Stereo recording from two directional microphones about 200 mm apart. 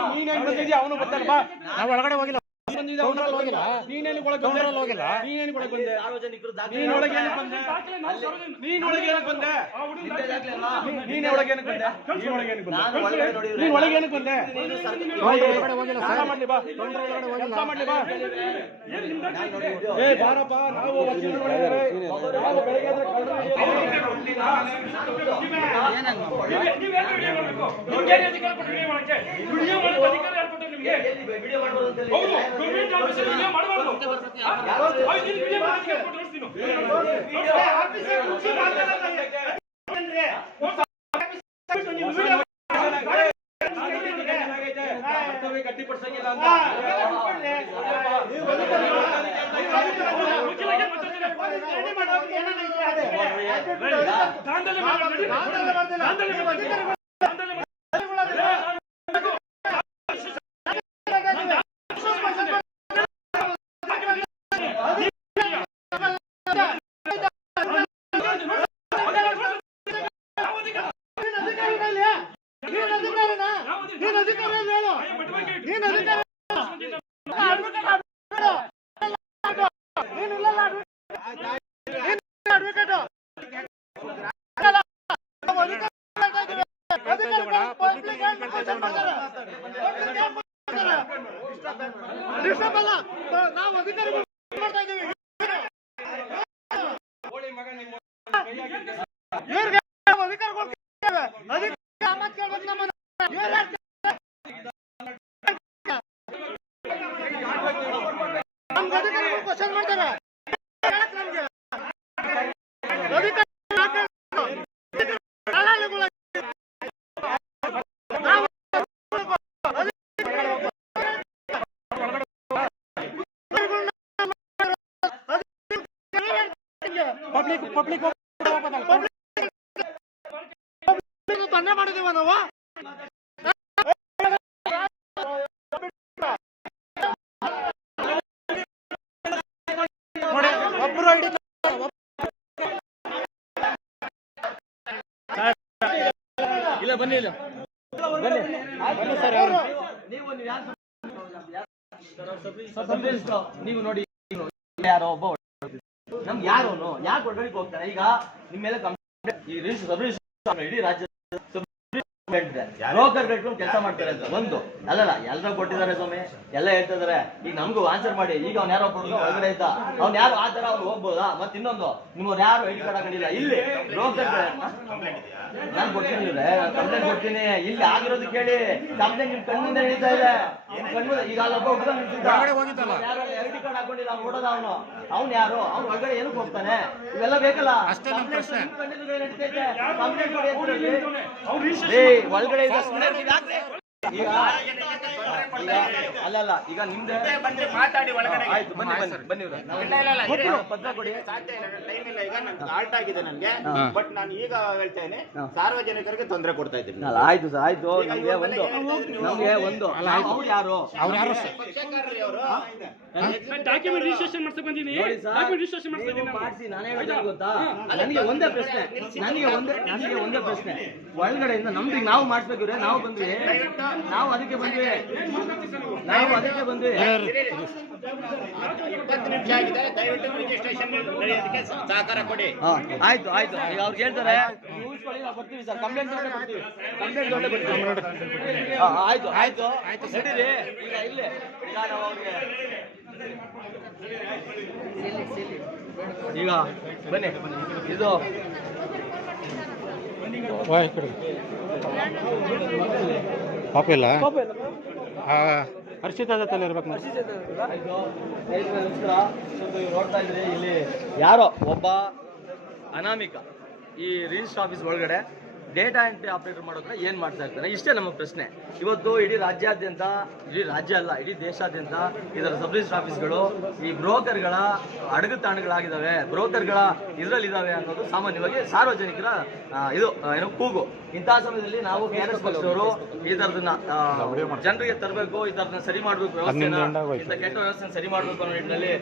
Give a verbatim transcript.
ನೀನೇ ಬಂದಿದ್ಯಾ ಅವನು ಬರ್ತಾನೆ ಬಾ ನಾವು ಒಳಗಡೆ ಹೋಗಿಲ್ಲ ಬಂದಿದ್ಯಾ ಅವನು ಹೋಗಿಲ್ಲ ನೀನೇನು ಒಳಗೆ ಬಂದೆ ಹೋಗಿಲ್ಲ ನೀನೇನು ಒಳಗೆ ಬಂದೆ ಸಾರ್ವಜನಿಕರು ನೀನು ಒಳಗೆ ಏನು ಬಂದೆ ನೀನು ಒಳಗೆ ಏನು ಬಂದೆ ನೀನು ಒಳಗೆ ಏನು ಬಂದೆ ನೀನು ಒಳಗೆ ಏನು ಬಂದೆ ನಾನು ಒಳಗೆ ನೋಡಿ ನೀನು ಒಳಗೆ ಏನು ಬಂದೆ ನೀನು ಒಳಗಡೆ ಹೋಗಿಲ್ಲ ಸಾಲ ಮಾಡ್ಲಿ ಬಾ ಒಳಗಡೆ ಹೋಗಿಲ್ಲ ಸಾಲ ಮಾಡ್ಲಿ ಬಾ ಏ ಬಾರಪ್ಪ ನಾವು ವಕೀಲರು ನೋಡಿದ್ರೆ ನಾವು ಬೆಳಗ್ಗೆ ಆದ್ರೆ ಏನಂತ ನೀವೇನು ವಿಡಿಯೋ ಮಾಡಬೇಕು ನಿಮಗೆ ಏನು ಅಧಿಕಾರ ಕೊಟ್ಟಿದ್ದೀರಿ ಮಾಡಕ್ಕೆ ವಿಡಿಯೋ ಮಾಡೋ ಅಧಿಕಾರ ಯಾರು ಕೊಟ್ಟರು ನಿಮಗೆ ವಿಡಿಯೋ ಮಾಡಬಹುದು ಅಂತ ಹೇಳಿ ಹೌದು ಗವರ್ನಮೆಂಟ್ ಆಫೀಸರ್ ವಿಡಿಯೋ ಮಾಡಬಾರದು ಯಾರು ಐದು ವಿಡಿಯೋ ಮಾಡಕ್ಕೆ ಕೊಟ್ಟು ನೋಡ್ತೀನಿ ಆಫೀಸರ್ ಕುರ್ಚಿ ಮಾತಾಡಲ್ಲ ಅಂದ್ರೆ ಆಫೀಸರ್ ನೀವು ವಿಡಿಯೋ ಕರ್ತವ್ಯ ಗಟ್ಟಿಪಡಿಸಂಗಿಲ್ಲ ಅಂತ ನೀವು ರೆಡಿ ಮಾಡೋದು ಏನಾಗಿದೆ ಅದೇ ದಾಂಧಲೆ ಮಾಡಿ ದಾಂಧಲೆ ಮಾಡ್ತಿಲ್ಲ ದಾಂಧಲೆ ಮಾಡಿ ದಾಂಧಲೆ ಮಾಡಿ ಪಬ್ಲಿಕ್ ಪಬ್ಲಿಕ್ ತಂದೆ ಮಾಡಿದೀವ ನಾವು ಒಬ್ಬರು ಐಡಿ ಇಲ್ಲ ಬನ್ನಿ ಇಲ್ಲ ಬನ್ನಿ ಬನ್ನಿ ಸರ್ ನೀವು ನೀವು ನೋಡಿ ಯಾರೋ ಒಬ್ಬ ನಮ್ಗೆ ಯಾರು ಯಾಕೆ ಹೊರಗಡೆ ಹೋಗ್ತಾರೆ ಈಗ ನಿಮ್ಮ ಮೇಲೆ ಇಡೀ ರಾಜ್ಯ ಬ್ರೋಕರ್ಗಳು ಕೆಲಸ ಮಾಡ್ತಾರೆ ಅಂತ ಒಂದು ಅಲ್ಲಲ್ಲ ಎಲ್ಲರೂ ಕೊಟ್ಟಿದ್ದಾರೆ ಸ್ವಾಮಿ ಎಲ್ಲ ಹೇಳ್ತಾ ಇದಾರೆ ಈಗ ನಮಗೂ ಆನ್ಸರ್ ಮಾಡಿ ಈಗ ಅವ್ನು ಯಾರೋ ಹೊರಗಡೆ ಇದ್ದ ಅವ್ನು ಯಾರು ಆ ತರ ಅವ್ನು ಹೋಗ್ಬೋದಾ ಮತ್ತೆ ಇನ್ನೊಂದು ನಿಮ್ಮವ್ರು ಯಾರು ಐಡಿ ಕಾರ್ಡ್ ಹಾಕೊಂಡಿಲ್ಲ ಇಲ್ಲಿ ಬ್ರೋಕರ್ ನಾನು ಕೊಡ್ತೀನಿ ನಾನು ಕಂಪ್ಲೇಂಟ್ ಕೊಡ್ತೀನಿ ಇಲ್ಲಿ ಆಗಿರೋದು ಕೇಳಿ ಕಂಪ್ಲೇಂಟ್ ನಿಮ್ ಕಣ್ಣಿಂದ ನಡೀತಾ ಇದೆ ಕಣ್ಣು ಈಗ ಅಲ್ಲೊಬ್ಬ ಯಾರು ಐಡಿ ಕಾರ್ಡ್ ಹಾಕೊಂಡಿಲ್ಲ ಅವ್ನು ನೋಡೋದ ಅವನು ಅವ್ನು ಯಾರು ಅವ್ನು ಹೊರಗಡೆ ಏನಕ್ಕೆ ಹೋಗ್ತಾನೆ ಇವೆಲ್ಲ ಬೇಕಲ್ಲ ಕಂಪ್ಲೇಂಟ್ ಒಳಗಡೆ ಅಲ್ಲಲ್ಲ ಈಗ ನಿಮ್ದೆ ಬಂದ್ರೆ ಮಾತಾಡಿ ಒಳಗಡೆ ಆಯ್ತು ಬನ್ನಿ ಬನ್ನಿ ಬನ್ನಿ ಪತ್ರ ಕೊಡಿ ಟೈಮ್ ಇಲ್ಲ ಈಗ ನಂಗೆ ಆಲ್ಟ್ ಆಗಿದೆ ನನಗೆ ಬಟ್ ನಾನು ಈಗ ಹೇಳ್ತೇನೆ ಸಾರ್ವಜನಿಕರಿಗೆ ತೊಂದರೆ ಕೊಡ್ತಾ ಇದ್ದೀನಿ ಆಯ್ತು ಸರ್ ಆಯ್ತು ನಮಗೆ ಒಂದು ನಮಗೆ ಒಂದು ಅವ್ರು ಯಾರು ಅವ್ರು ಯಾರು ಪಕ್ಷಕಾರರು ಅವರು ಡಾಕ್ಯುಮೆಂಟ್ ರಿಜಿಸ್ಟ್ರೇಷನ್ ಮಾಡ್ಸಕ್ಕೆ ಬಂದಿದ್ದೀನಿ ಡಾಕ್ಯುಮೆಂಟ್ ರಿಜಿಸ್ಟ್ರೇಷನ್ ಮಾಡ್ಸಕ್ಕೆ ಮಾಡಿಸಿ ನಾನು ಹೇಳೋದು ಗೊತ್ತಾ ನನಗೆ ಒಂದೇ ಪ್ರಶ್ನೆ ನನಗೆ ಒಂದೇ ನನಗೆ ಒಂದೇ ಪ್ರಶ್ನೆ ಒಳಗಡೆಯಿಂದ ನಮ್ದು ನಾವು ಮಾಡಿಸ್ಬೇಕಿದ್ರೆ ನಾವು ಬಂದ್ವಿ ನಾವು ಅದಕ್ಕೆ ಬಂದ್ವಿ ನಾವು ಅದಕ್ಕೆ ಬಂದ್ವಿ ಇಪ್ಪತ್ತು ನಿಮಿಷ ಆಗಿದೆ ದಯವಿಟ್ಟು ರಿಜಿಸ್ಟ್ರೇಷನ್ ನಡೆಯೋದಕ್ಕೆ ಸಹಕಾರ ಕೊಡಿ ಆಯ್ತು ಆಯ್ತು ಈಗ ಅವ್ರು ಹೇಳ್ತಾರೆ ಉಳಿಸ್ಕೊಳ್ಳಿ ನಾವು ಬರ್ತೀವಿ ಸರ್ ಕಂಪ್ಲೇಂಟ್ ಜೊತೆ ಬರ್ತೀವಿ ಕಂಪ್ಲೇಂಟ್ ಜೊತೆ ಬರ್ತೀವಿ ಆಯ್ತು ಆಯ್ತು ಆಯ್ತು ನಡೀರಿ ಈಗ ಇಲ್ಲೇ ಈಗ ನಾವು ಅವ್ರಿಗೆ ಈಗ ಬನ್ನಿ ಇದು ಪಾಪ ಇಲ್ಲ ಹರ್ಷಿತಾ ಜೊತೆ ಇರ್ಬೇಕು ನೋಡ್ತಾ ಇದ್ರಿ ಇಲ್ಲಿ ಯಾರೋ ಒಬ್ಬ ಅನಾಮಿಕ ಈ ರಿಜಿಸ್ಟರ್ ಆಫೀಸ್ ಒಳಗಡೆ ಡೇಟಾ ಎಂಟ್ರಿ ಆಪರೇಟರ್ ಮಾಡೋದ್ರೆ ಏನು ಮಾಡ್ತಾ ಇರ್ತಾರೆ ಇಷ್ಟೇ ನಮ್ಮ ಪ್ರಶ್ನೆ ಇವತ್ತು ಇಡೀ ರಾಜ್ಯಾದ್ಯಂತ ಇಡೀ ರಾಜ್ಯ ಅಲ್ಲ ಇಡೀ ದೇಶಾದ್ಯಂತ ಇದರ ಸಬ್ ರಿಜಿಸ್ಟರ್ ಆಫೀಸ್ಗಳು ಈ ಬ್ರೋಕರ್ಗಳ ಅಡಗುತಾಣಗಳಾಗಿದ್ದಾವೆ ಬ್ರೋಕರ್ಗಳ ಇದರಲ್ಲಿದ್ದಾವೆ ಅನ್ನೋದು ಸಾಮಾನ್ಯವಾಗಿ ಸಾರ್ವಜನಿಕರ ಇದು ಏನು ಕೂಗು ಇಂತಹ ಸಮಯದಲ್ಲಿ ನಾವು ಕೆ ಆರ್ ಎಸ್ ಪಕ್ಷದವರು ಈ ಥರದನ್ನ ಜನರಿಗೆ ತರಬೇಕು ಈ ಥರದನ್ನ ಸರಿ ಮಾಡಬೇಕು ವ್ಯವಸ್ಥೆನ ಇಂಥ ಕೆಟ್ಟ ವ್ಯವಸ್ಥೆನ ಸರಿ ಮಾಡಬೇಕು ಅನ್ನೋ ನಿಟ್ಟಿನಲ್ಲಿ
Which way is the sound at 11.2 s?
Centre (ahead or behind).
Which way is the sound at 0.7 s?
5° left (ahead or behind).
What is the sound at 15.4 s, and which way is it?
A man's voice, 20° right (ahead or behind).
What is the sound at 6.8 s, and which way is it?
A man's voice, 10° left (ahead or behind).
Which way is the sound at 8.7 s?
30° right (ahead or behind).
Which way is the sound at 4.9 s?
10° left (ahead or behind).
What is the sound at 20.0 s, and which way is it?
A man's voice, 30° left (ahead or behind).